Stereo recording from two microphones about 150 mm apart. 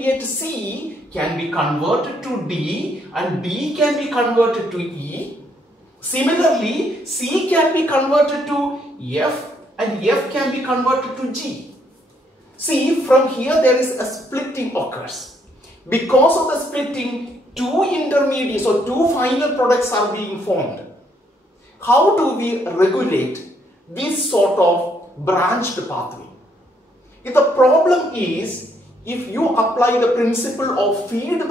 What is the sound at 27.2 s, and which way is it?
A man's voice, 15° left (ahead or behind).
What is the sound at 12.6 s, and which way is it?
A woman's voice, 10° left (ahead or behind).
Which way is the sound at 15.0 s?
Centre (ahead or behind).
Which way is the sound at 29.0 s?
15° left (ahead or behind).